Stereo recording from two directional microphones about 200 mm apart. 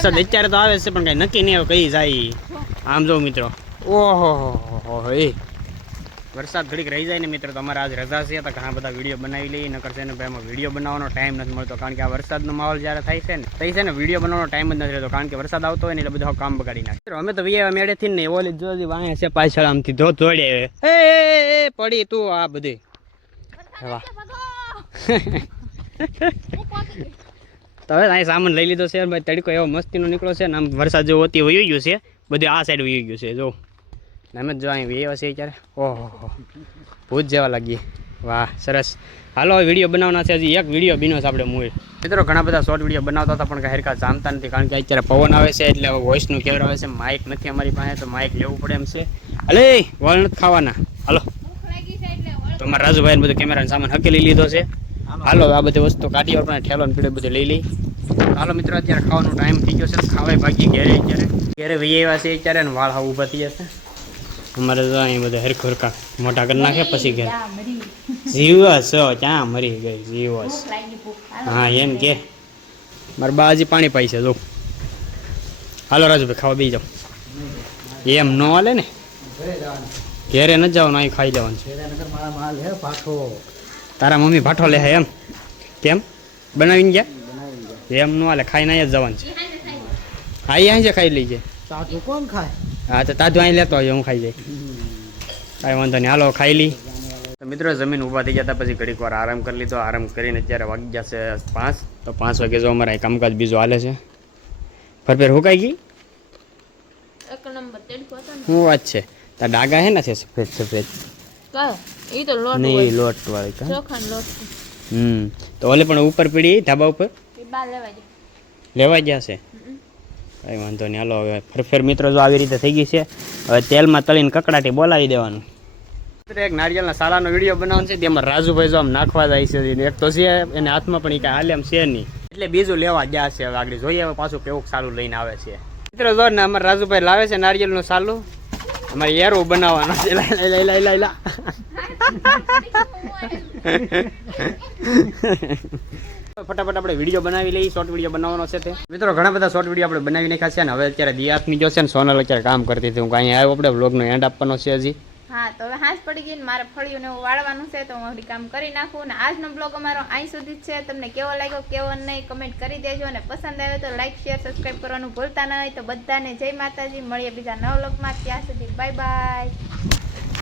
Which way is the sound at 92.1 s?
10° right (ahead or behind).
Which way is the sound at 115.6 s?
30° left (ahead or behind).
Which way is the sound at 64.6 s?
30° left (ahead or behind).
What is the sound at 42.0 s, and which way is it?
Speech, 10° right (ahead or behind).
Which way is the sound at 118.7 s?
35° left (ahead or behind).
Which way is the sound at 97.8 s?
10° right (ahead or behind).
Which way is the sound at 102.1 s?
30° right (ahead or behind).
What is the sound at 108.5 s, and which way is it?
Speech, 45° left (ahead or behind).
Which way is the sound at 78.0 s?
35° left (ahead or behind).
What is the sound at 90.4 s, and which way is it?
Speech, 40° left (ahead or behind).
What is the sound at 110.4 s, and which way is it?
Speech, 20° left (ahead or behind).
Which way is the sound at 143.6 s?
5° left (ahead or behind).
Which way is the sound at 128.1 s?
25° left (ahead or behind).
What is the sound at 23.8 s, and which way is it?
Speech, 10° left (ahead or behind).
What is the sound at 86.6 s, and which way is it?
Speech, 50° left (ahead or behind).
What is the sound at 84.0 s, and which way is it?
Speech, 50° left (ahead or behind).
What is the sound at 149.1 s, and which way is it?
A woman's voice, 15° right (ahead or behind).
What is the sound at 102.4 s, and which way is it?
Speech, 45° left (ahead or behind).